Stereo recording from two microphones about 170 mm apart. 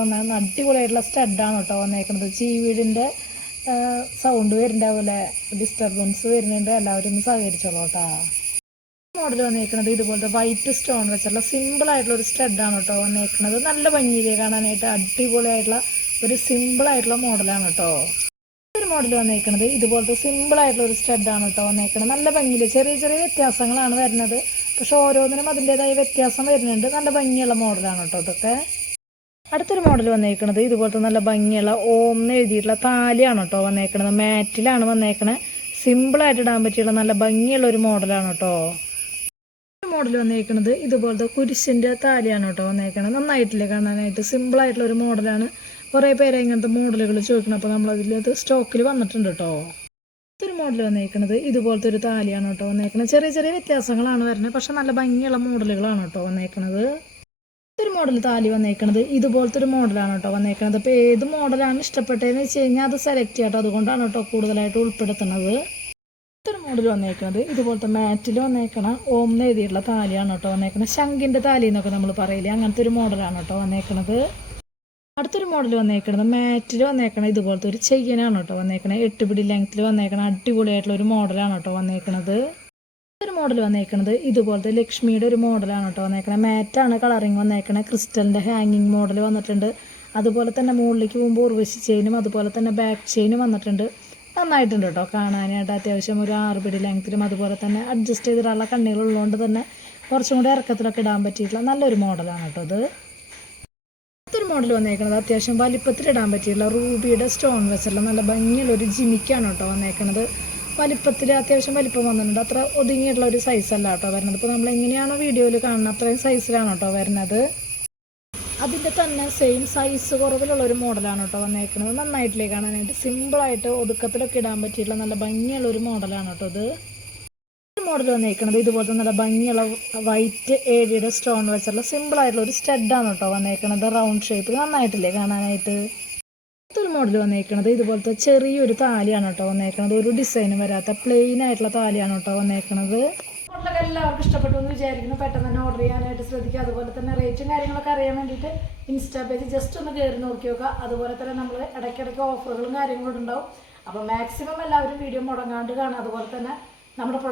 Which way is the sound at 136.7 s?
55° left (ahead or behind).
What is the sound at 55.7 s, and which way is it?
Speech, 50° left (ahead or behind).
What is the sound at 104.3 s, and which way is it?
Speech, 55° left (ahead or behind).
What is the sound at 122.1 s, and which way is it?
Speech, 45° left (ahead or behind).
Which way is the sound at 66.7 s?
45° left (ahead or behind).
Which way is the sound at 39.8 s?
60° left (ahead or behind).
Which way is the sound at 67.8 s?
45° left (ahead or behind).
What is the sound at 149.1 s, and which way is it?
A woman's voice, 10° right (ahead or behind).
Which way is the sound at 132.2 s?
50° left (ahead or behind).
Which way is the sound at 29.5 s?
10° left (ahead or behind).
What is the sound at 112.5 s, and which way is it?
Speech, 55° left (ahead or behind).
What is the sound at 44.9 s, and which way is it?
Speech, 55° left (ahead or behind).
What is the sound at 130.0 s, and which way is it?
Speech, 50° left (ahead or behind).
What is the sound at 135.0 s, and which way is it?
Speech, 50° left (ahead or behind).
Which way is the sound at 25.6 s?
40° left (ahead or behind).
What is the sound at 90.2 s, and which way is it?
Speech, 45° left (ahead or behind).